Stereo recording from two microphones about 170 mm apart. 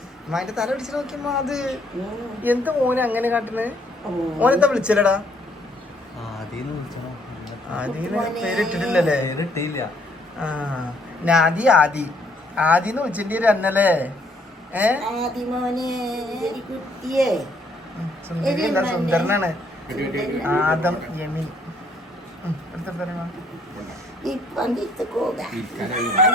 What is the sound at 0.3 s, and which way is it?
Speech, 5° right (ahead or behind).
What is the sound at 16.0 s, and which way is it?
Speech, centre (ahead or behind).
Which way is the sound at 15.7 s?
25° left (ahead or behind).